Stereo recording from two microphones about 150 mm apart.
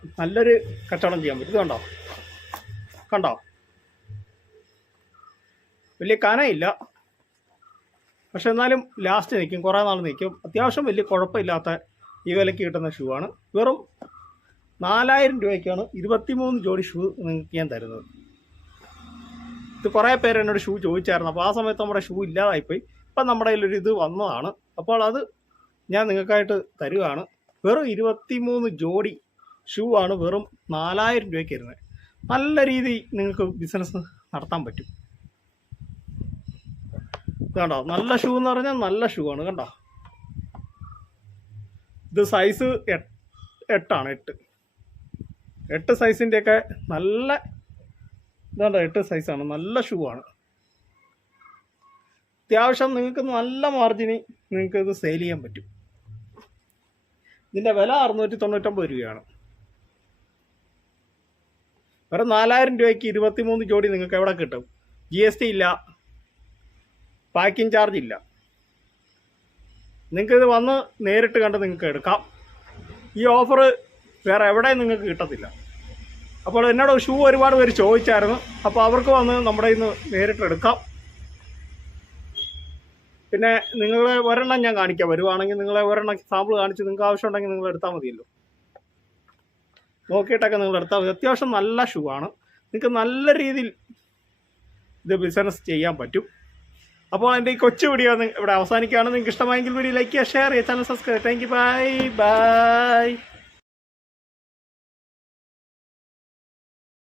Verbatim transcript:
നല്ലൊരു കച്ചവടം ചെയ്യാൻ പറ്റും. ഇത് കണ്ടോ കണ്ടോ വലിയ കനയില്ല, പക്ഷെ എന്നാലും ലാസ്റ്റ് നിൽക്കും, കുറേ നാൾ നിൽക്കും. അത്യാവശ്യം വലിയ കുഴപ്പമില്ലാത്ത ഈ വിലയ്ക്ക് കിട്ടുന്ന ഷൂ ആണ്. വെറും നാലായിരം രൂപയ്ക്കാണ് ഇരുപത്തിമൂന്ന് ജോഡി ഷൂ നിങ്ങൾക്ക് ഞാൻ തരുന്നത്. ഇത് കുറേ പേര് എന്നോട് ഷൂ ചോദിച്ചായിരുന്നു. അപ്പോൾ ആ സമയത്ത് നമ്മുടെ ഷൂ ഇല്ലാതായിപ്പോയി. ഇപ്പം നമ്മുടെ കയ്യിലൊരു ഇത് വന്നതാണ്. അപ്പോൾ അത് ഞാൻ നിങ്ങൾക്കായിട്ട് തരുകയാണ്. വെറും ഇരുപത്തിമൂന്ന് ജോഡി ഷൂ ആണ് വെറും നാലായിരം രൂപയ്ക്ക് വരുന്നത്. നല്ല രീതിയിൽ നിങ്ങൾക്ക് ബിസിനസ് നടത്താൻ പറ്റും. കണ്ടോ നല്ല ഷൂ എന്ന് പറഞ്ഞാൽ നല്ല ഷൂ ആണ്. കണ്ടോ ഇത് സൈസ് എട്ടാണ് എട്ട് എട്ട് സൈസിൻ്റെയൊക്കെ നല്ല ഇതാണ്ടോ എട്ട് സൈസാണ്. നല്ല ഷൂ ആണ്. അത്യാവശ്യം നിങ്ങൾക്ക് നല്ല മാർജിന് നിങ്ങൾക്ക് ഇത് സെയിൽ ചെയ്യാൻ പറ്റും. ഇതിൻ്റെ വില അറുന്നൂറ്റി തൊണ്ണൂറ്റൊമ്പത് രൂപയാണ്. വെറും നാലായിരം രൂപയ്ക്ക് ഇരുപത്തിമൂന്ന് ജോഡി നിങ്ങൾക്ക് എവിടെ കിട്ടും? ജി എസ് ടി ഇല്ല, പാക്കിംഗ് ചാർജ് ഇല്ല. നിങ്ങൾക്കിത് വന്ന് നേരിട്ട് കണ്ട് നിങ്ങൾക്ക് എടുക്കാം. ഈ ഓഫർ വേറെ എവിടെയും നിങ്ങൾക്ക് കിട്ടത്തില്ല. അപ്പോൾ എന്നോട് ഷൂ ഒരുപാട് പേര് ചോദിച്ചായിരുന്നു. അപ്പോൾ അവർക്ക് വന്ന് നമ്മുടെ ഇന്ന് നേരിട്ട് എടുക്കാം. പിന്നെ നിങ്ങളെ ഒരെണ്ണം ഞാൻ കാണിക്കാം. വരുവാണെങ്കിൽ നിങ്ങളെ ഒരെണ്ണം സാമ്പിൾ കാണിച്ച് നിങ്ങൾക്ക് ആവശ്യമുണ്ടെങ്കിൽ നിങ്ങൾ എടുത്താൽ മതിയല്ലോ. നോക്കിയിട്ടൊക്കെ നിങ്ങൾ എടുത്താൽ മതി. അത്യാവശ്യം നല്ല ഷൂ ആണ്. നിങ്ങൾക്ക് നല്ല രീതിയിൽ ഇത് ബിസിനസ് ചെയ്യാൻ പറ്റും. അപ്പോൾ എൻ്റെ ഈ കൊച്ചു വീഡിയോ ഇവിടെ അവസാനിക്കുകയാണ്. നിങ്ങൾക്ക് ഇഷ്ടമായെങ്കിൽ വീഡിയോ ലൈക്ക് ചെയ്യുക, ഷെയർ ചെയ്യുക, channel subscribe. Thank you. Bye bye.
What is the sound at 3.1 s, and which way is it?
Speech, 5° left (ahead or behind).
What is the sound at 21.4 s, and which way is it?
Speech, centre (ahead or behind).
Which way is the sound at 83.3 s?
5° left (ahead or behind).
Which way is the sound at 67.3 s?
5° left (ahead or behind).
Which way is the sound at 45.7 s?
5° left (ahead or behind).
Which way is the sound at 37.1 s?
15° right (ahead or behind).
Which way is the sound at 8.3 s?
10° left (ahead or behind).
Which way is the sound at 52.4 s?
5° left (ahead or behind).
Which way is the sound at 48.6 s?
5° right (ahead or behind).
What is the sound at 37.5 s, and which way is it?
Speech, 5° left (ahead or behind).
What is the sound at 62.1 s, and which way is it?
Speech, 5° left (ahead or behind).